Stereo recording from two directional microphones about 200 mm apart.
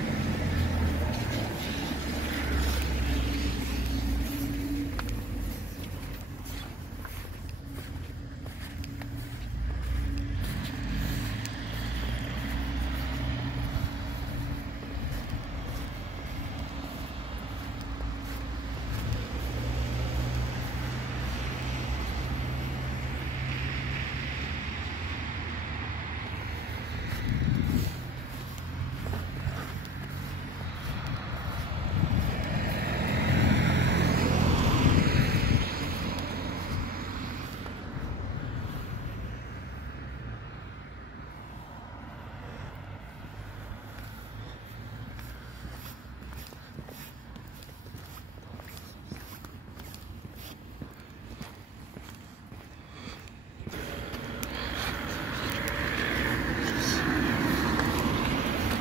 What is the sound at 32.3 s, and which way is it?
Vehicle, 45° right (ahead or behind).